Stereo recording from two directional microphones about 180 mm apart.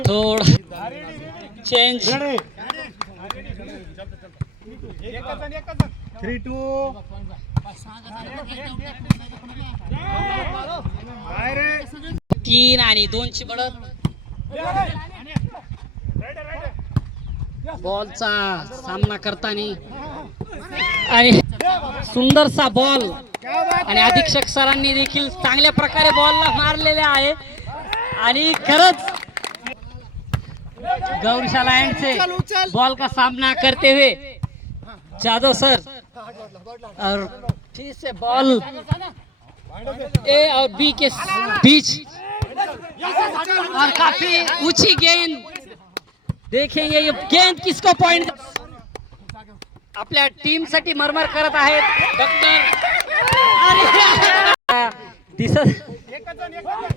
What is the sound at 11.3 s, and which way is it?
Speech, 75° right (ahead or behind).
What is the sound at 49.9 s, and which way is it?
Speech, 20° right (ahead or behind).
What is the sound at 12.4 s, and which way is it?
Speech, 35° right (ahead or behind).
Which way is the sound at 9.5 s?
50° right (ahead or behind).